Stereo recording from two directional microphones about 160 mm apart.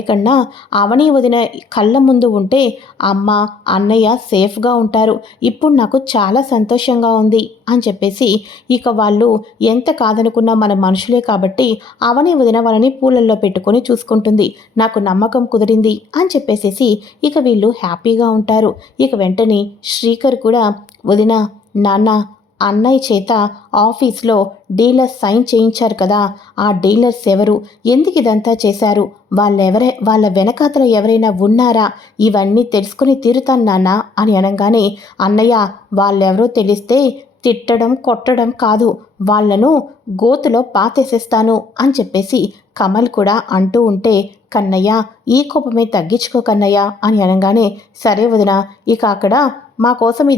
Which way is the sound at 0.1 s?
30° left (ahead or behind).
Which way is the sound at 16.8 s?
25° left (ahead or behind).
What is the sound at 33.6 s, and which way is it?
A woman's voice, 20° left (ahead or behind).